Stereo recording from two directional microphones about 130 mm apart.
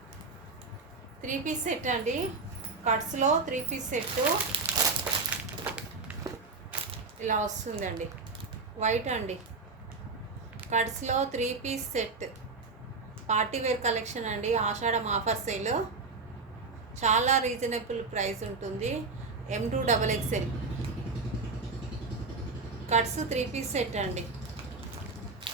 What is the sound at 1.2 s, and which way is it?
A woman's voice, 75° right (ahead or behind).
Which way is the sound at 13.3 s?
60° right (ahead or behind).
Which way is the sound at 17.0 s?
65° right (ahead or behind).